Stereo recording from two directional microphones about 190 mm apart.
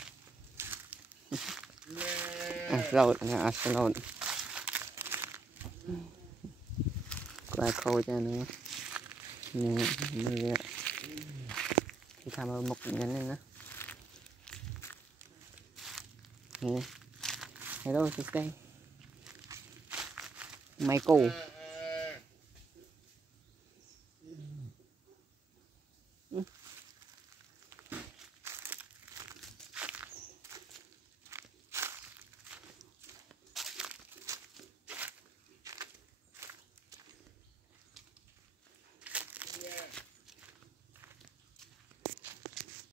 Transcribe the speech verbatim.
Laut nha, asal laut. Quay khâu cho nữa. Nè, đây thì tham ở một nhánh lên nữa. Nè. Hello sister. Michael.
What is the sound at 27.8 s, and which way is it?
Crumpling, 10° right (ahead or behind).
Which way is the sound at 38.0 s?
Centre (ahead or behind).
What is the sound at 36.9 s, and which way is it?
Bird, 20° right (ahead or behind).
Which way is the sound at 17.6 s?
10° right (ahead or behind).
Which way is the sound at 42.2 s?
10° right (ahead or behind).